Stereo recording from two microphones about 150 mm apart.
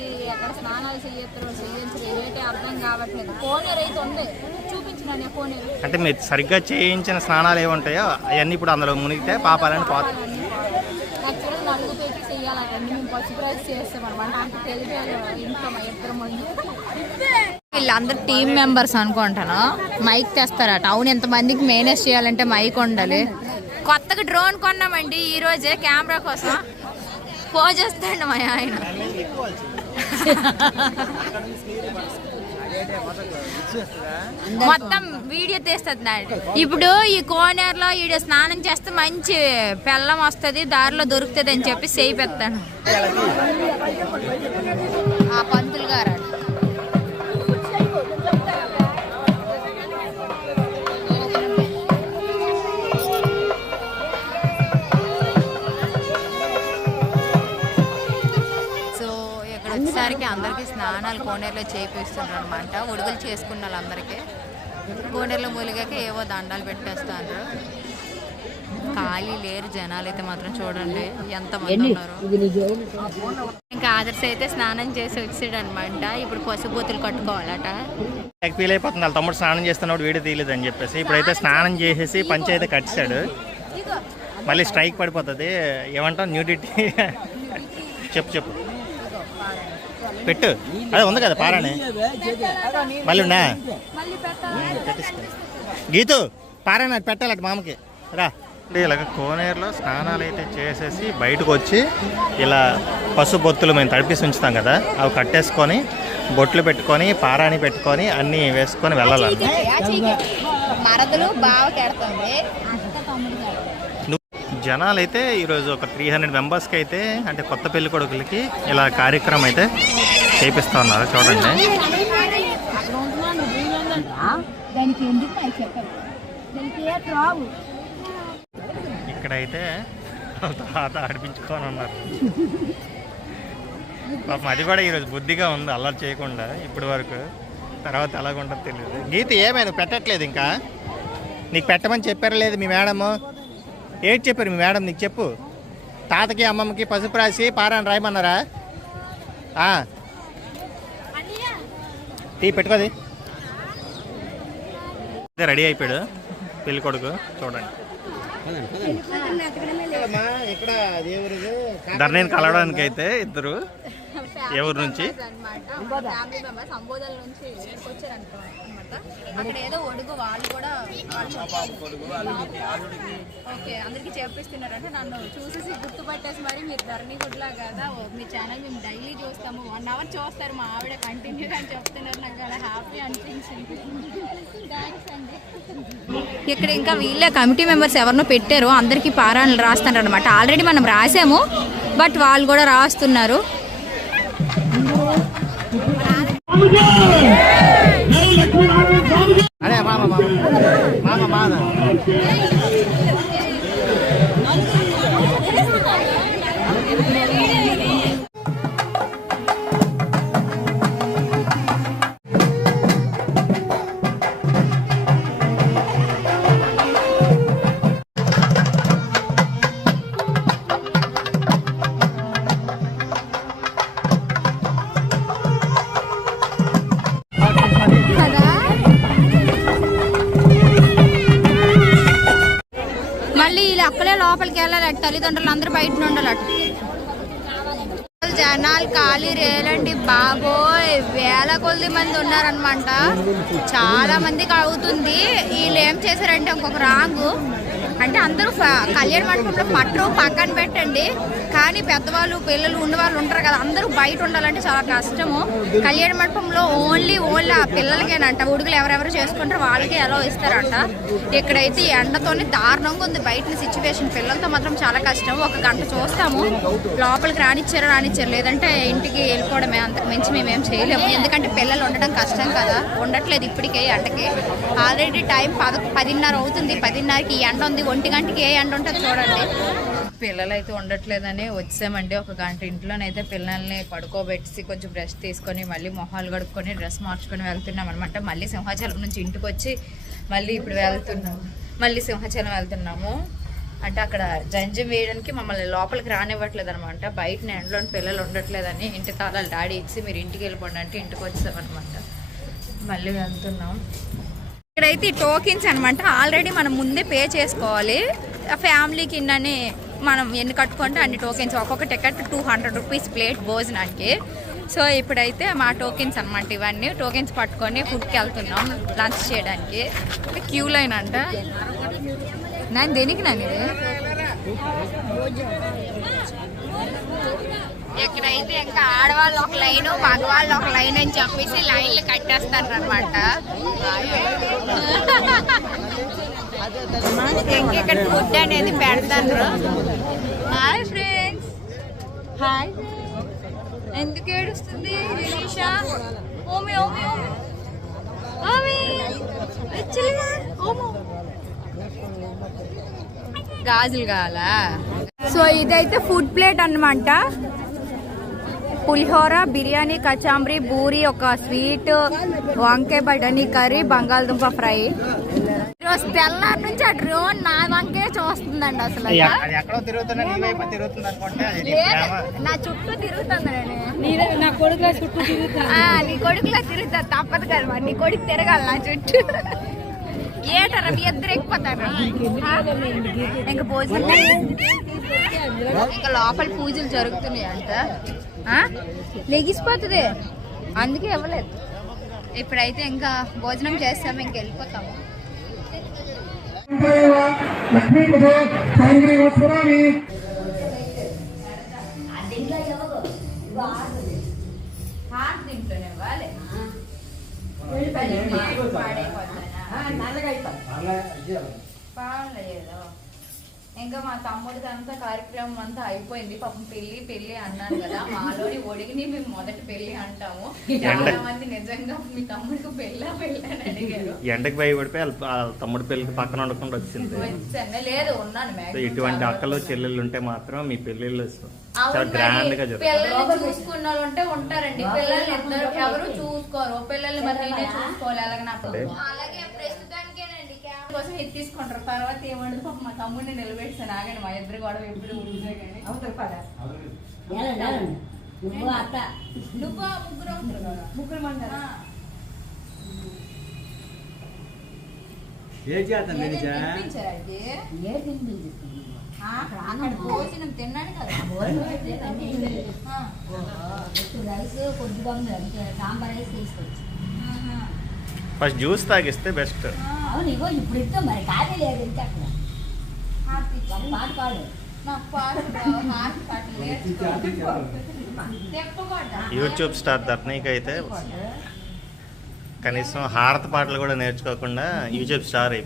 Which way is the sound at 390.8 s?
5° right (ahead or behind).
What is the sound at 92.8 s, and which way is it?
A man's voice, 10° right (ahead or behind).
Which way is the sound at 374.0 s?
50° left (ahead or behind).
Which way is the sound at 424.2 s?
5° right (ahead or behind).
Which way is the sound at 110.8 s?
65° right (ahead or behind).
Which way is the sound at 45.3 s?
Centre (ahead or behind).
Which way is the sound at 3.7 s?
25° right (ahead or behind).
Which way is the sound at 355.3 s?
25° left (ahead or behind).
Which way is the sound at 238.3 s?
Centre (ahead or behind).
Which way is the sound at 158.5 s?
90° right.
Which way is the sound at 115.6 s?
Centre (ahead or behind).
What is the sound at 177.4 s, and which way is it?
Speech, 45° right (ahead or behind).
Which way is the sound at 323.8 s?
90° right.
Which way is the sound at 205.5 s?
30° right (ahead or behind).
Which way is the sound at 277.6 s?
Centre (ahead or behind).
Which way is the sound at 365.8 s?
20° right (ahead or behind).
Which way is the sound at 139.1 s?
20° right (ahead or behind).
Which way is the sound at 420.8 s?
5° right (ahead or behind).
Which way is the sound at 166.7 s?
35° right (ahead or behind).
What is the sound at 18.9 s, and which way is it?
A woman's voice, 10° right (ahead or behind).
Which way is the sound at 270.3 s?
5° right (ahead or behind).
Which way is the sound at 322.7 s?
20° right (ahead or behind).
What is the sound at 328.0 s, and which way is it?
Speech, 40° right (ahead or behind).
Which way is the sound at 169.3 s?
45° right (ahead or behind).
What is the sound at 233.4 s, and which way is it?
A woman's voice, centre (ahead or behind).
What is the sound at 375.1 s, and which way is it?
Speech, 5° right (ahead or behind).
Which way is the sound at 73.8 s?
5° right (ahead or behind).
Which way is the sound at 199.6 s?
10° left (ahead or behind).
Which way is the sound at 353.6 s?
5° left (ahead or behind).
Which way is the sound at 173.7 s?
60° right (ahead or behind).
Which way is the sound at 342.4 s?
Centre (ahead or behind).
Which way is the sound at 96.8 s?
20° right (ahead or behind).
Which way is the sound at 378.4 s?
30° right (ahead or behind).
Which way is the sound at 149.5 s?
10° right (ahead or behind).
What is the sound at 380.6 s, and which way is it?
Speech, centre (ahead or behind).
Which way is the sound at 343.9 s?
5° right (ahead or behind).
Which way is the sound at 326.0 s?
50° right (ahead or behind).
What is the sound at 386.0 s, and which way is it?
Speech, centre (ahead or behind).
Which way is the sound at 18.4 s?
35° right (ahead or behind).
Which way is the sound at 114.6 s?
Centre (ahead or behind).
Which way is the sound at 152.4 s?
15° right (ahead or behind).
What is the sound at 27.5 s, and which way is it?
Speech, centre (ahead or behind).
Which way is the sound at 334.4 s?
40° right (ahead or behind).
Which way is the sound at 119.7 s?
55° right (ahead or behind).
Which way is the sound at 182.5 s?
45° right (ahead or behind).